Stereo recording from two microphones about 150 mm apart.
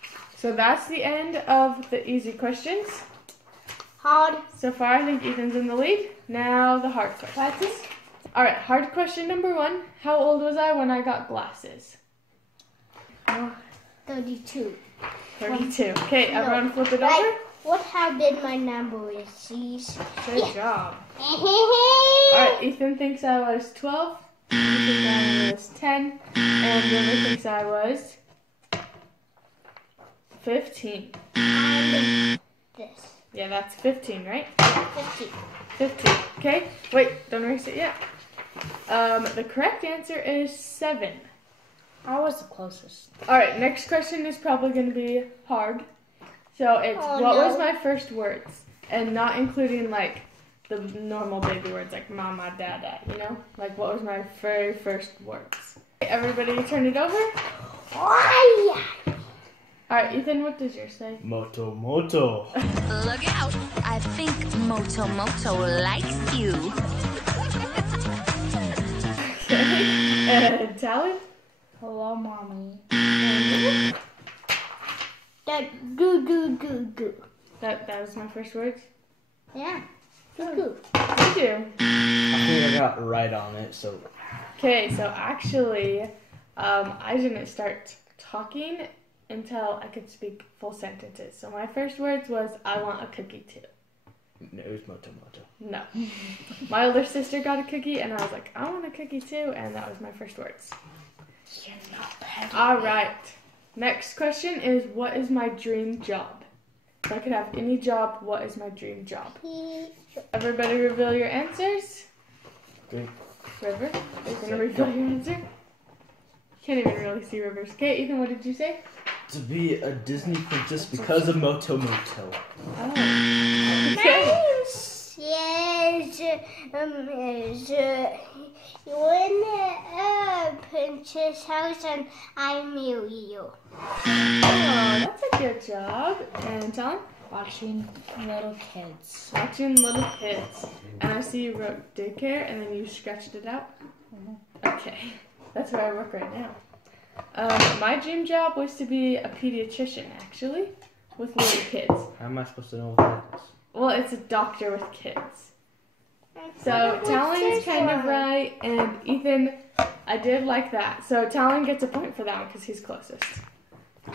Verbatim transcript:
So that's the end of the easy questions. Hard. So far, I think Ethan's in the lead. Now the hard questions. Practice. All right, hard question number one. How old was I when I got glasses? Oh, thirty-two. thirty-two. Okay, no, everyone flip it like, over. What have been my number is, please? Good yeah. job. All right, Ethan thinks I was twelve. Ethan thinks I was ten. And River thinks I was fifteen. Um, this. Yeah, that's fifteen, right? fifteen. fifteen. Okay, wait, don't erase it yet. Um, the correct answer is seven. I was the closest. All right, next question is probably going to be hard. So it's, oh, what no. was my first words? And not including, like, the normal baby words, like mama, dada, you know? Like, what was my very first words? Okay, everybody turn it over. Why? All right, Ethan, what does yours say? Moto Moto. Look out. I think Moto Moto likes you. Okay. And Tally? Hello, Mommy. And that goo goo goo goo. That, that was my first words? Yeah. Goo goo. Thank you. I think I got right on it, so. Okay, so actually, um, I didn't start talking until I could speak full sentences. So my first words was, I want a cookie too. No, it was Moto Moto. No. My older sister got a cookie, and I was like, I want a cookie too, and that was my first words. You're not petty. All right. Next question is, what is my dream job? If I could have any job, what is my dream job? Everybody reveal your answers. Okay. River, are you going to reveal your answer? Can't even really see Rivers. Okay, Ethan, what did you say? To be a Disney princess because of Moto Moto. Oh. Okay. Yes. Um, yes. Uh, when a princess house and I marry you. Oh, that's a good job. And Tom? Watching little kids. Watching little kids. And I see you wrote daycare and then you scratched it out? Mm-hmm. Okay. That's where I work right now. Um, my dream job was to be a pediatrician, actually, with little kids. How am I supposed to know what that is? Well, it's a doctor with kids. So Talon is kind of right, and Ethan, I did like that. So Talon gets a point for that one because he's closest.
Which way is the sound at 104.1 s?
5° right (ahead or behind).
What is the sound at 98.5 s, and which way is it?
Speech, 15° right (ahead or behind).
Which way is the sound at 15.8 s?
10° right (ahead or behind).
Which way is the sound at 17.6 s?
Centre (ahead or behind).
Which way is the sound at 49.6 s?
10° right (ahead or behind).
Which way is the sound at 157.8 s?
10° right (ahead or behind).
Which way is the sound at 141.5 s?
15° right (ahead or behind).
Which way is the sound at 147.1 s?
5° right (ahead or behind).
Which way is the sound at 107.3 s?
15° right (ahead or behind).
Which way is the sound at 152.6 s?
20° left (ahead or behind).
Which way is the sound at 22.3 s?
15° right (ahead or behind).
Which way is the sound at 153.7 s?
15° right (ahead or behind).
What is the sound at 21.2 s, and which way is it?
A child's voice, 15° left (ahead or behind).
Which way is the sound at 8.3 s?
15° right (ahead or behind).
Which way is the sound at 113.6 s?
5° right (ahead or behind).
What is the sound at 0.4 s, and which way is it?
A woman's voice, 20° right (ahead or behind).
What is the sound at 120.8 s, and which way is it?
Speech, 20° left (ahead or behind).